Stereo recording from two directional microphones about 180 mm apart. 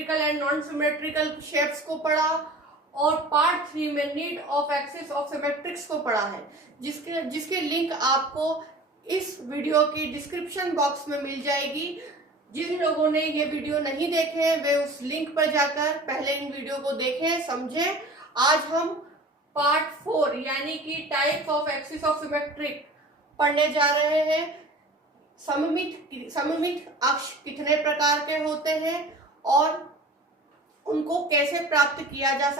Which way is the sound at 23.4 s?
25° right (ahead or behind).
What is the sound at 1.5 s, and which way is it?
Speech, 15° right (ahead or behind).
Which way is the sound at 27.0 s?
20° right (ahead or behind).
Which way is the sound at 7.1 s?
20° right (ahead or behind).